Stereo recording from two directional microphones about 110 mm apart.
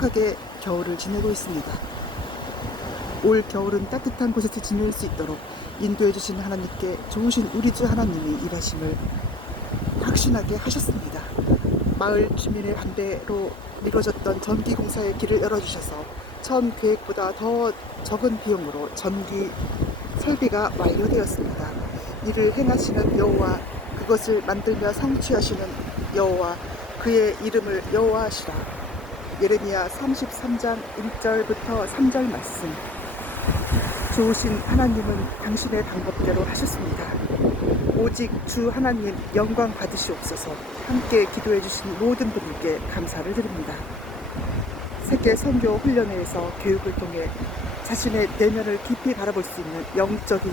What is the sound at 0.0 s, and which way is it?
Speech, 45° left (ahead or behind).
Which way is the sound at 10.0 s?
40° left (ahead or behind).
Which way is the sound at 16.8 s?
45° left (ahead or behind).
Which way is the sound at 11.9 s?
50° left (ahead or behind).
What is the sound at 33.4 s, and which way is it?
Wind noise, 20° left (ahead or behind).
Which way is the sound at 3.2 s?
35° left (ahead or behind).